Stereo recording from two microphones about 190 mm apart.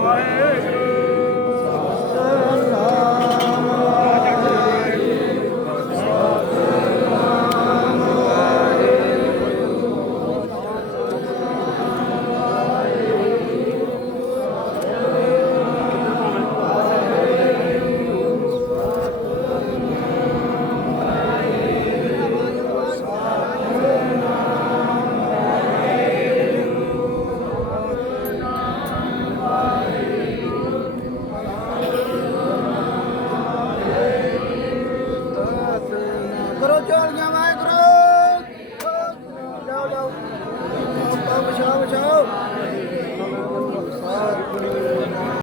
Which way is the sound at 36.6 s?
45° left (ahead or behind).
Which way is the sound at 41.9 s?
50° left (ahead or behind).